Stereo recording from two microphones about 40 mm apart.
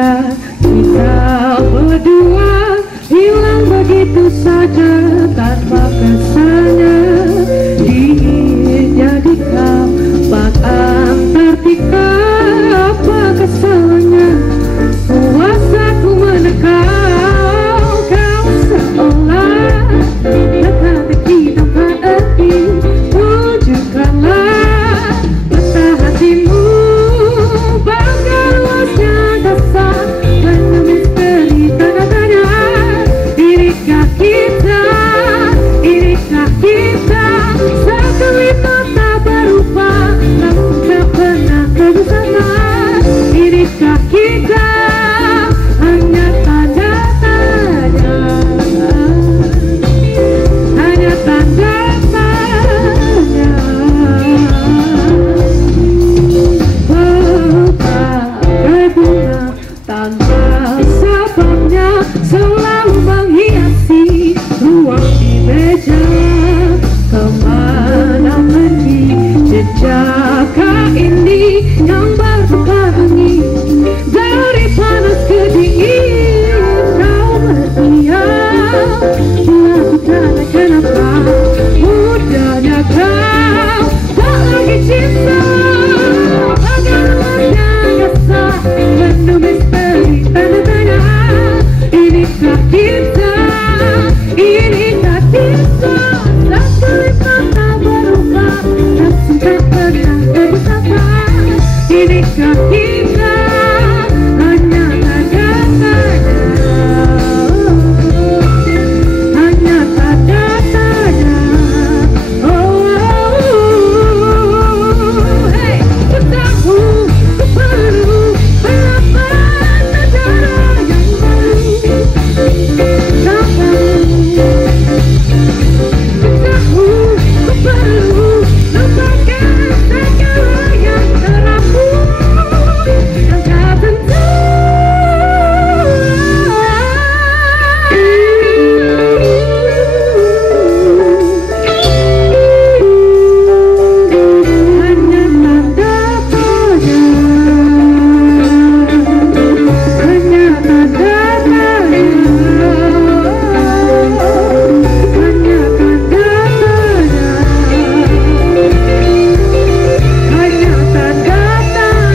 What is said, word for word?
Kita berdua hilang begitu saja tanpa kesannya. Ingin jadikan bak Antartika, apa kesalnya? Kuasaku menekau kau seolah tetapi kita pergi. Tunjukkanlah mata hatimu, bangga luasnya dasar hanya misteri tanda tanya. Inikah kita, inikah kita, sekali mata berubah langsung tak pernah bersama. Inikah kita, hanya tanda tanya, hanya tanda tanya. Bagai bunga tanpa sebabnya selalu menghiasi ruang di meja. Kemana pergi jejak ini yang berpengaruhi dari panas ke dingin? Kau berdiam, aku tanya kenapa mudahnya kau tak lagi cinta. Bagaimana dasar penuh misteri tanda tanya. Inikah kita, inikah kita, sekali mata berubah langsung tak pernah bersama. Inikah kita, hanya tanda tanya, hanya tanda tanya. Oh, oh, oh. Hey, ku tahu, ku perlu berlapan negara yang baru. Tak tahu, ku tahu, ku perlu lupakan segala yang terapu, yang tak tentu. Hanya tanda tanya, hanya tanda tanya, hanya tanda tanya, hanya tanda tanya.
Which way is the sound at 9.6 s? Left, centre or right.
Left.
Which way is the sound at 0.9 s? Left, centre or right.
Left.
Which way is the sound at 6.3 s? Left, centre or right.
Centre.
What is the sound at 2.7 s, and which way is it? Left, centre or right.
Music, left.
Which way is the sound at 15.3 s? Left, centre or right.
Left.